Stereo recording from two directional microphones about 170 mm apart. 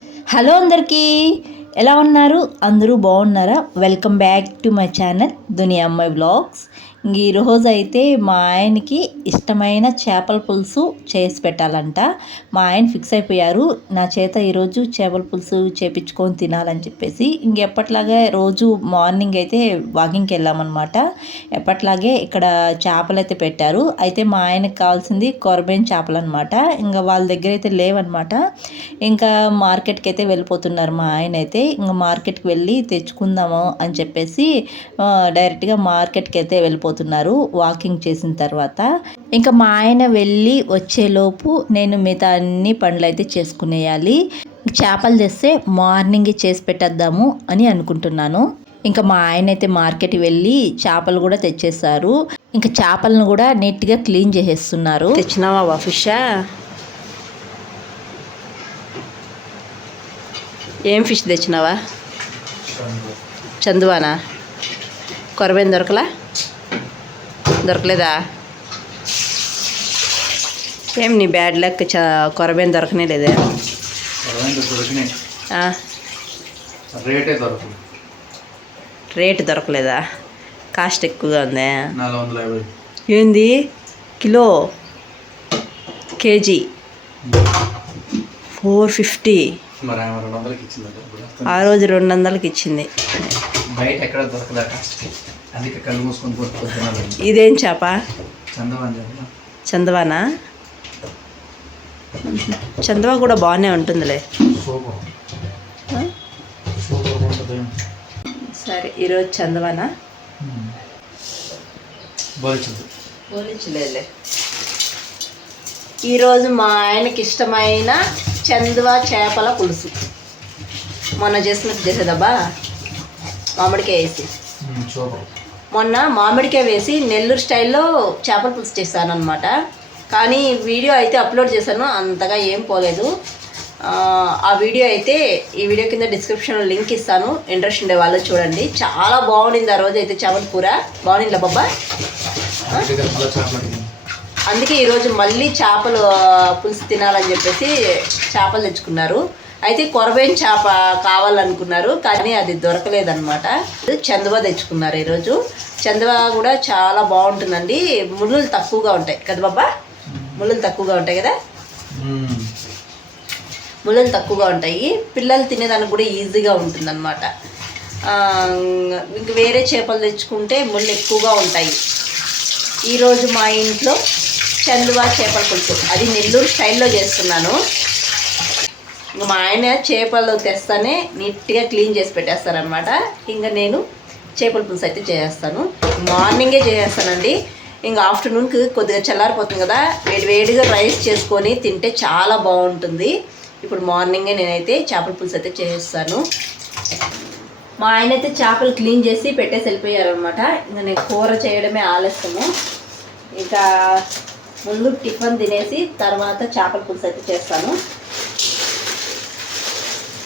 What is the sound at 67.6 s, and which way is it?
Speech, 5° right (ahead or behind).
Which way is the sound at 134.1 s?
Centre (ahead or behind).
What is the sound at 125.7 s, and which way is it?
A woman's voice, 5° left (ahead or behind).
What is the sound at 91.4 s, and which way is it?
Speech, centre (ahead or behind).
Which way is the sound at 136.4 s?
Centre (ahead or behind).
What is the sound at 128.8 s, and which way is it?
A woman's voice, 5° left (ahead or behind).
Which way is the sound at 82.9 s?
Centre (ahead or behind).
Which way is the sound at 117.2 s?
10° left (ahead or behind).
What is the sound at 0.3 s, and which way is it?
A woman's voice, 45° left (ahead or behind).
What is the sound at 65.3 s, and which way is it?
Speech, 5° right (ahead or behind).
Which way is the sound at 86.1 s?
Centre (ahead or behind).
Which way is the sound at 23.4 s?
40° left (ahead or behind).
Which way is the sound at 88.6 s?
Centre (ahead or behind).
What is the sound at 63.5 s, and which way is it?
Speech, 5° right (ahead or behind).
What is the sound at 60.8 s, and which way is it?
Speech, centre (ahead or behind).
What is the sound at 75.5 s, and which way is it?
Speech, centre (ahead or behind).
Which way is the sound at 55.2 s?
Centre (ahead or behind).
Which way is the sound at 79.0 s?
Centre (ahead or behind).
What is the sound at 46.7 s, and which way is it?
Speech, 50° left (ahead or behind).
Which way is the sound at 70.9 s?
5° left (ahead or behind).